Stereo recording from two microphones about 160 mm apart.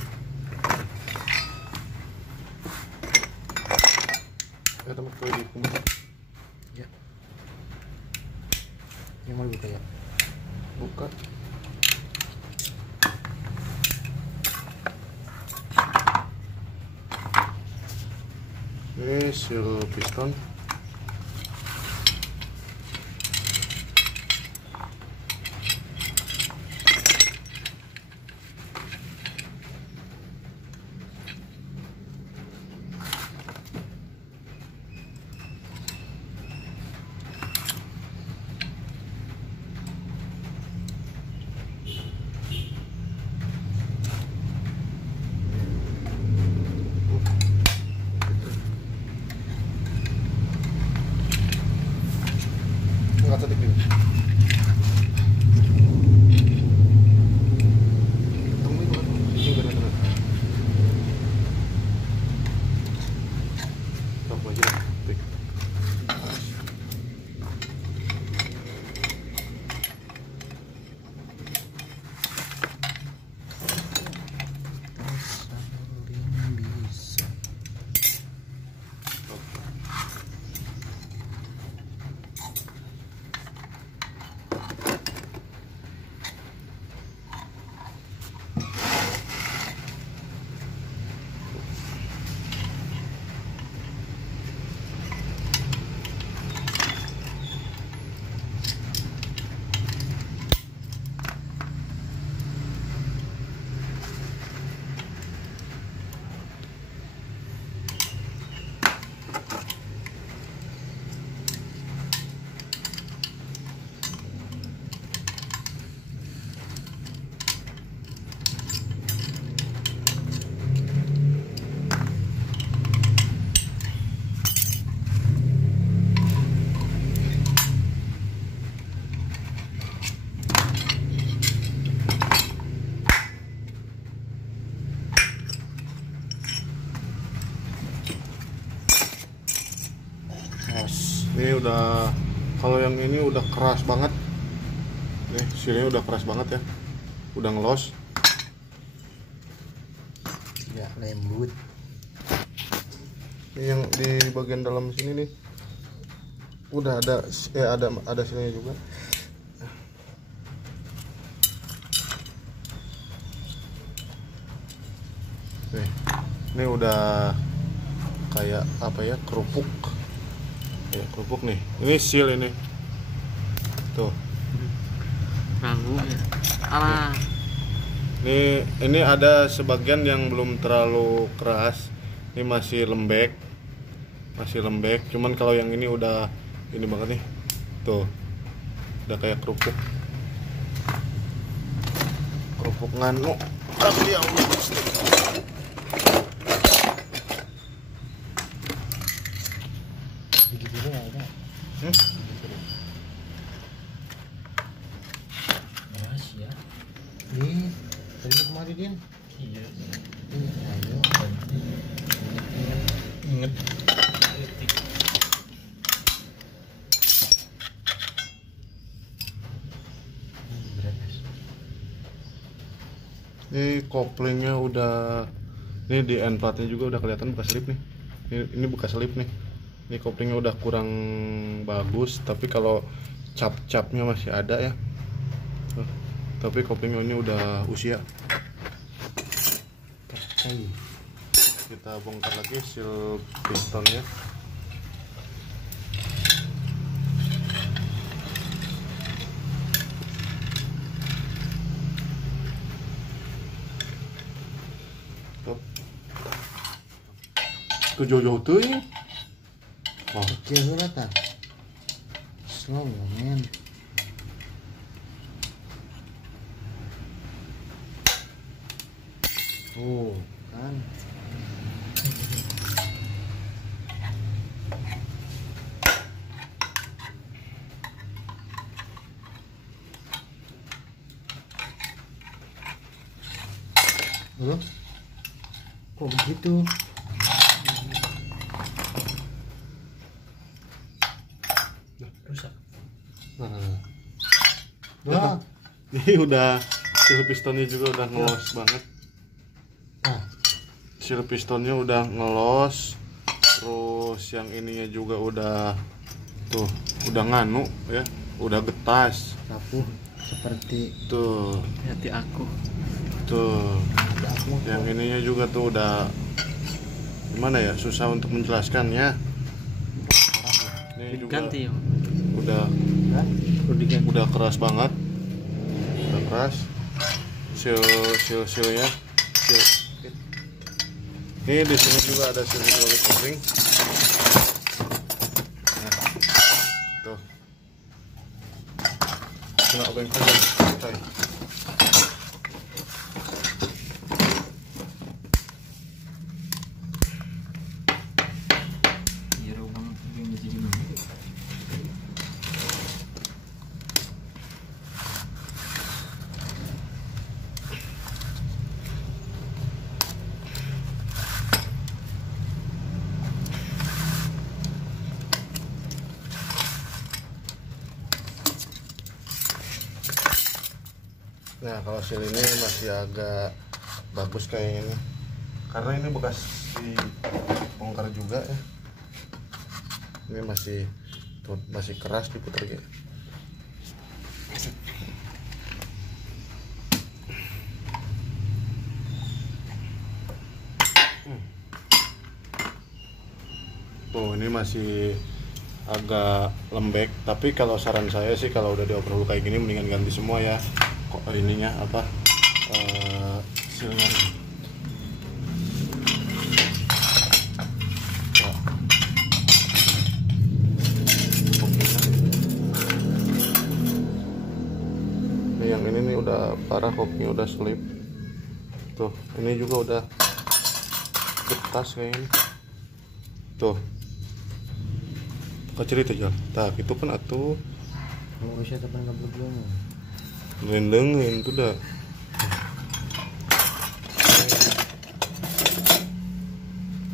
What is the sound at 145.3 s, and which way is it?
Speech, 35° right (ahead or behind).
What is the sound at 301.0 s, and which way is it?
Speech, 35° right (ahead or behind).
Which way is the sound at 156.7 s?
25° right (ahead or behind).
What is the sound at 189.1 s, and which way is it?
Speech, 50° right (ahead or behind).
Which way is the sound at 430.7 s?
50° right (ahead or behind).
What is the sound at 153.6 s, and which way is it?
Speech, 20° right (ahead or behind).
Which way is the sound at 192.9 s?
25° right (ahead or behind).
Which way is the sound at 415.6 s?
25° right (ahead or behind).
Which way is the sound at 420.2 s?
Centre (ahead or behind).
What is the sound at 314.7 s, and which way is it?
Speech, 35° right (ahead or behind).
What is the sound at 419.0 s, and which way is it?
Speech, 30° right (ahead or behind).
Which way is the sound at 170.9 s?
40° right (ahead or behind).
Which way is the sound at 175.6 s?
5° right (ahead or behind).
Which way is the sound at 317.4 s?
35° right (ahead or behind).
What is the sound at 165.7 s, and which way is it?
Speech, 20° right (ahead or behind).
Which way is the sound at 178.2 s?
40° right (ahead or behind).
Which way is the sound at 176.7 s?
5° right (ahead or behind).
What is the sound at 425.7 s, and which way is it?
Speech, 50° right (ahead or behind).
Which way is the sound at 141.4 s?
20° right (ahead or behind).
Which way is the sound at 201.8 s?
15° right (ahead or behind).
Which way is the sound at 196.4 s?
5° right (ahead or behind).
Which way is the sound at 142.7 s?
35° right (ahead or behind).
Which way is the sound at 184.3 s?
45° right (ahead or behind).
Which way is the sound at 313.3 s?
35° right (ahead or behind).